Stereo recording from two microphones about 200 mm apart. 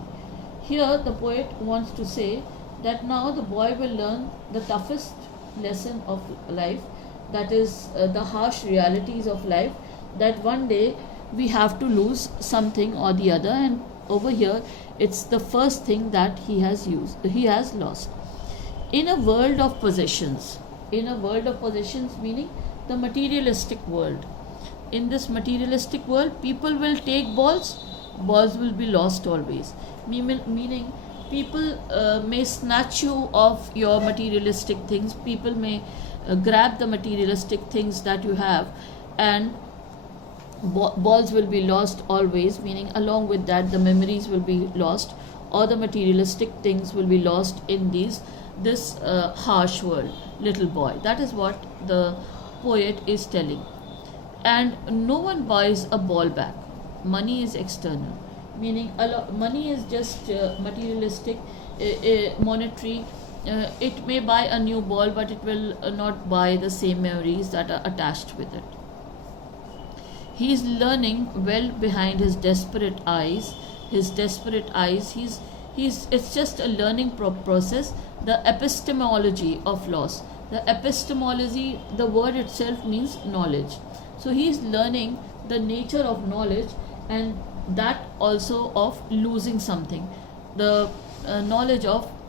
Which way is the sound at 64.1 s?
35° left (ahead or behind).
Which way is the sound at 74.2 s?
40° left (ahead or behind).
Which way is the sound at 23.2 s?
35° left (ahead or behind).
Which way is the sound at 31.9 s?
40° left (ahead or behind).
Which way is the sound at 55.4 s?
35° left (ahead or behind).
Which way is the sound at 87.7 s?
30° left (ahead or behind).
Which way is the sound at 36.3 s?
35° left (ahead or behind).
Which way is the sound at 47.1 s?
35° left (ahead or behind).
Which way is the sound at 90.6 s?
35° left (ahead or behind).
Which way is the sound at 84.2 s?
35° left (ahead or behind).